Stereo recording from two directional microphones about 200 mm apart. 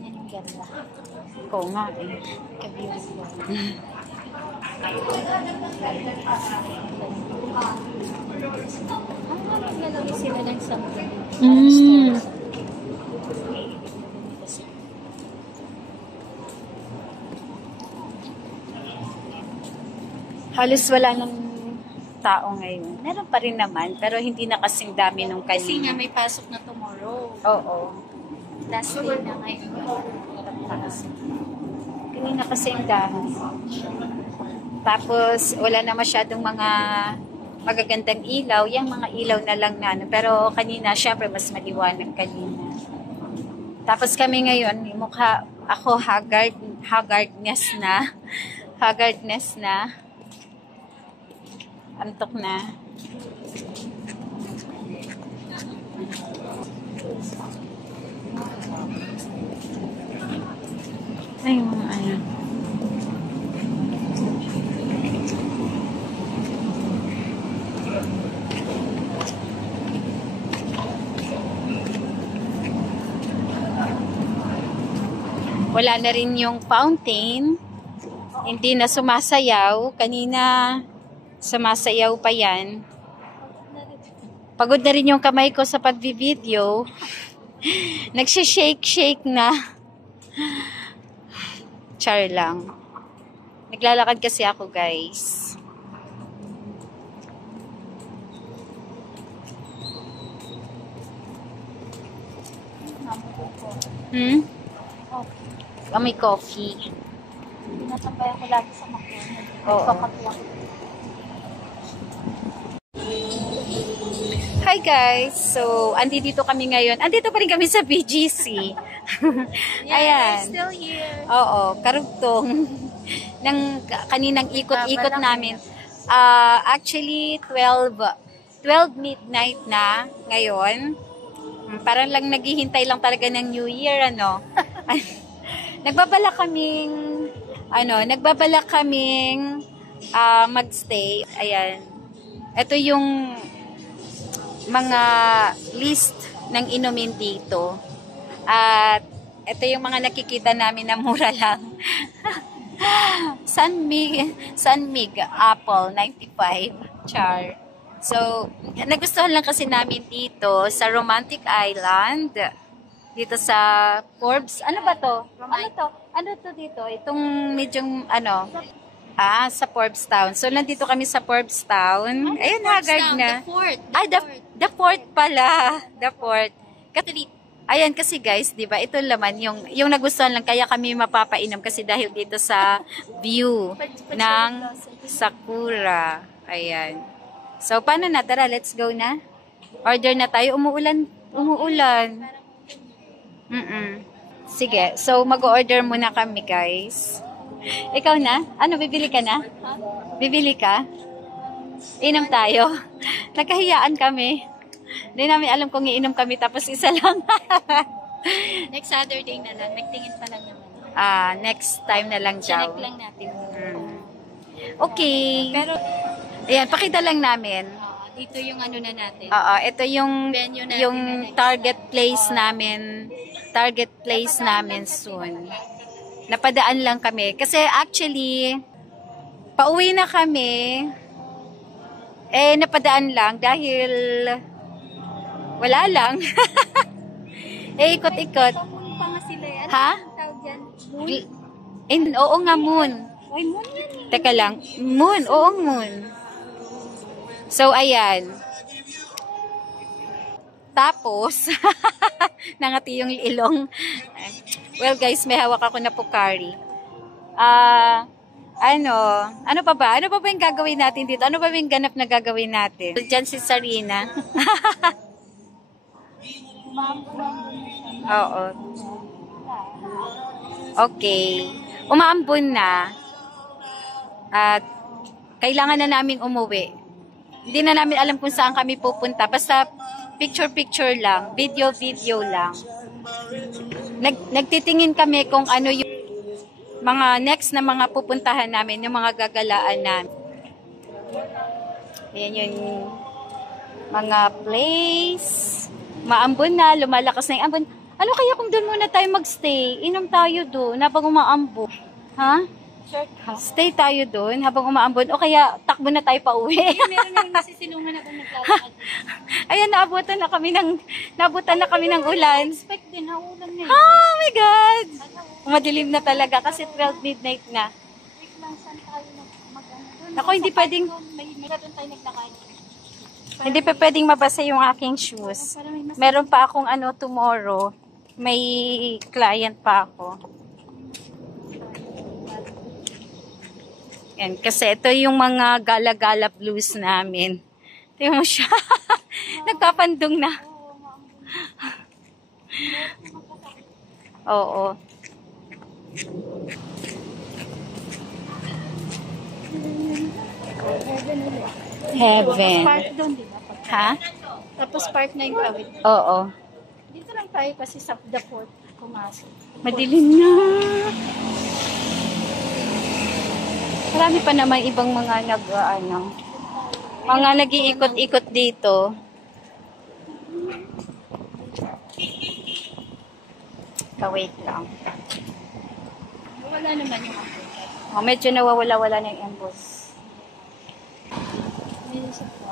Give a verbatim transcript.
Yan yung ganda. Oo nga eh. Ka-beautiful. Ay, naglalagay sila ng something. Mm. Halos wala ng tao ngayon. Meron pa rin naman, pero hindi na kasing dami nung kanina. Kasi nga may pasok na tomorrow. Oo. Last day na ngayon. Kanina kasing dami. Tapos, wala na masyadong mga magagandang ilaw. Yung mga ilaw na lang na. Pero kanina, syempre, mas maliwanag kanina. Tapos kami ngayon, mukha ako haggard, haggardness na. Haggardness na. Antok na. Ay, mga ano. Wala na rin yung fountain. Hindi na sumasayaw. Kanina, sumasayaw pa yan. Pagod na rin yung kamay ko sa pagbi-video. Nagsishake-shake na. Char lang. Naglalakad kasi ako, guys. Hmm? Oh, may coffee. Pinatambay ako lagi sa McDonald's. Nagkakapi ako. Hi guys! So, andito kami ngayon. Andito pa rin kami sa B G C. Yeah, ayan. Still here. Oo, karugtong. Nang kaninang ikot-ikot namin. Uh, actually, twelve midnight na ngayon. Parang lang naghihintay lang talaga ng New Year, ano. Nagbabala kaming, ano, nagbabala kaming uh, magstay. Ayan. Ito yung mga list ng inumin dito. At ito yung mga nakikita namin na mura lang. Sunmig, Sunmig Apple, ninety-five. Char. So, nagustuhan lang kasi namin dito sa Romantic Island. Dito sa Forbes. Ano ba to? Ano to? Ano to dito? Itong medyong, ano, ah, sa Forbes Town. So, nandito kami sa Forbes Town. Ayun, haggard na. The fort. Ay, the, the fort pala. The fort. Kasi, ayan kasi guys, di ba? Ito laman, yung, yung nagustuhan lang. Kaya kami mapapainom kasi dahil dito sa view ng Sakura. Ayan. So, paano na? Tara, let's go na. Order na tayo. Umuulan. Umuulan. Mm-mm. Sige. So, mag-order muna kami, guys. Ikaw na? Ano, bibili ka na? Bibili ka? Inom tayo. Nagkahiyaan kami. Hindi namin alam kung iinom kami tapos isa lang. Next Saturday na lang. Nagtingin pa lang naman. Ah, next time na lang daw. Check lang natin. Hmm. Okay. Pero, ayan, pakita lang namin. Uh, dito yung ano na natin. Oo, ito yung, yung target place namin. Target place namin soon. Napadaan lang kami. Kasi actually, pauwi na kami. Eh, napadaan lang dahil wala lang. Eh, ikot-ikot. Ha? In, oo nga, moon. Teka lang. Moon, oo, moon. So, ayan. Tapos, nangati yung ilong. Well, guys, may hawak ako na Pocari. Ah, uh, ano, ano pa ba? Ano pa ba yung gagawin natin dito? Ano pa ba yung ganap na gagawin natin? Diyan si Sarina. Oo. Okay. Umaambon na. At kailangan na naming umuwi. Hindi na namin alam kung saan kami pupunta. Basta picture-picture lang. Video-video lang. Nag, nagtitingin kami kung ano yung mga next na mga pupuntahan namin, yung mga gagalaan namin. Ayan yung mga place. Maambon na, lumalakas na yung ambon. Ano kaya kung doon muna tayo magstay? Inom tayo doon habang umaambon. Ha? Sure. Stay tayo doon habang umaambon. O kaya takbo na tayo pa uwi. Ay, meron naman nasisilungan ako naglalakad. Ayan, naabutan na kami ng naabutan na kami ng ulan. Expect din, haulan na. Oh my God! Madilim na talaga kasi twelve midnight na. Wait lang, saan tayo mag-ano? Ako, hindi pwedeng... May meron tayo naglakad. Hindi pa pwedeng mabasa yung aking shoes. Meron pa akong ano tomorrow. May client pa ako. Yan, kasi ito yung mga gala-gala blues namin. Tingnan mo siya. Nagpapandong na. Oo. Heaven. Park doon, di ba? Ha? Tapos park na yung kawit. Oo. Dito lang tayo kasi sa the port pumasok. Madilim na. Marami pa naman ibang mga nag, ano, mga nag-iikot-ikot dito. Wait lang. Wala naman yung ambos. Oh, medyo nawawala-wala na yung ambos.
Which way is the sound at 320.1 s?
5° left (ahead or behind).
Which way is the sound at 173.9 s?
5° right (ahead or behind).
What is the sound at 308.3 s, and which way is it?
A woman's voice, centre (ahead or behind).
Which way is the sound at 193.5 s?
5° right (ahead or behind).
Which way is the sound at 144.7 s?
5° left (ahead or behind).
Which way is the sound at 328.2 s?
5° right (ahead or behind).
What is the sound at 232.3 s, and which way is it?
A woman's voice, 5° right (ahead or behind).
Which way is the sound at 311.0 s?
5° right (ahead or behind).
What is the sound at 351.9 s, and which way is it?
Speech, 30° right (ahead or behind).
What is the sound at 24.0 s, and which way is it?
A woman's voice, centre (ahead or behind).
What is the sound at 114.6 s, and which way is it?
A woman's voice, centre (ahead or behind).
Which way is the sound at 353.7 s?
10° right (ahead or behind).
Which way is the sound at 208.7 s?
40° right (ahead or behind).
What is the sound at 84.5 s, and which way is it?
A woman's voice, 5° right (ahead or behind).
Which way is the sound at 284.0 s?
10° right (ahead or behind).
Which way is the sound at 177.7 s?
Centre (ahead or behind).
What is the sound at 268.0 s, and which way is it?
A woman's voice, centre (ahead or behind).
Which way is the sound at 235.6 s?
Centre (ahead or behind).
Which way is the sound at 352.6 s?
45° right (ahead or behind).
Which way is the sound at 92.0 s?
5° right (ahead or behind).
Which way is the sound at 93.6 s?
5° right (ahead or behind).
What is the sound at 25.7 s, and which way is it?
A woman's voice, 45° right (ahead or behind).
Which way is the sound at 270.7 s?
Centre (ahead or behind).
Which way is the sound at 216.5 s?
Centre (ahead or behind).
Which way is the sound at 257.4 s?
10° right (ahead or behind).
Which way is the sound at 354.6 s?
55° right (ahead or behind).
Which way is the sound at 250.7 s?
5° left (ahead or behind).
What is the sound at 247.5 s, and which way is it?
A woman's voice, centre (ahead or behind).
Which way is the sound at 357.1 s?
55° right (ahead or behind).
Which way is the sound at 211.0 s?
5° left (ahead or behind).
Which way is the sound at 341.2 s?
15° right (ahead or behind).